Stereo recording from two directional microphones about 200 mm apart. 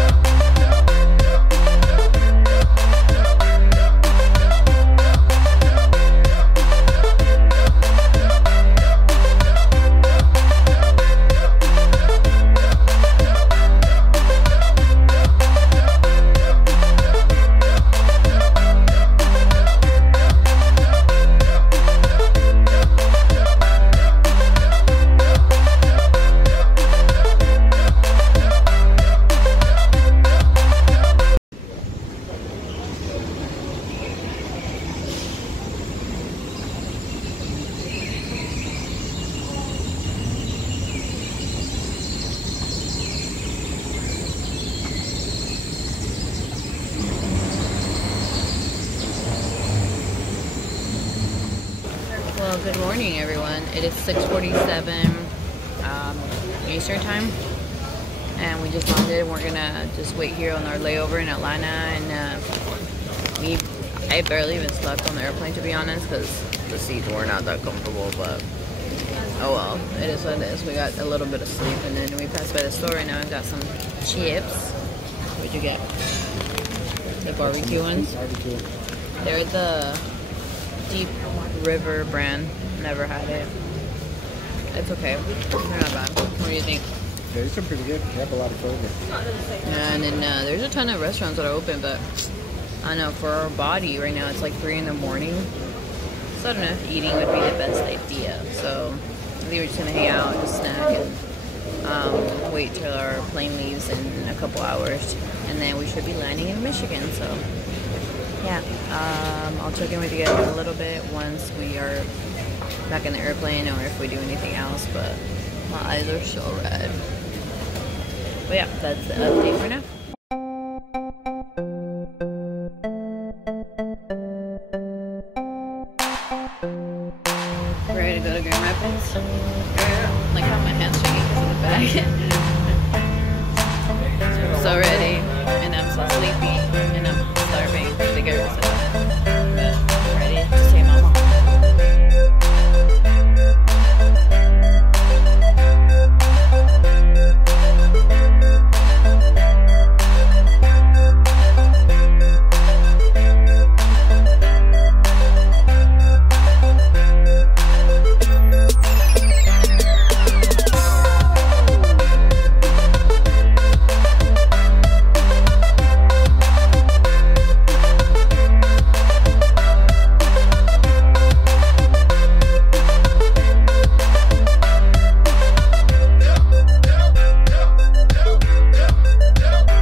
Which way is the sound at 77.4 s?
30° right (ahead or behind).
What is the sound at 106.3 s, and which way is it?
Speech, 15° right (ahead or behind).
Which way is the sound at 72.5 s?
5° right (ahead or behind).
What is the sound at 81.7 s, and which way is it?
Speech, 15° right (ahead or behind).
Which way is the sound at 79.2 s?
20° right (ahead or behind).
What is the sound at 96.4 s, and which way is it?
Speech, 10° right (ahead or behind).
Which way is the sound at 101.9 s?
10° right (ahead or behind).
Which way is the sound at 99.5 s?
15° right (ahead or behind).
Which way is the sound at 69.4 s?
10° right (ahead or behind).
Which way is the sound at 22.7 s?
Centre (ahead or behind).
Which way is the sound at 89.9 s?
20° right (ahead or behind).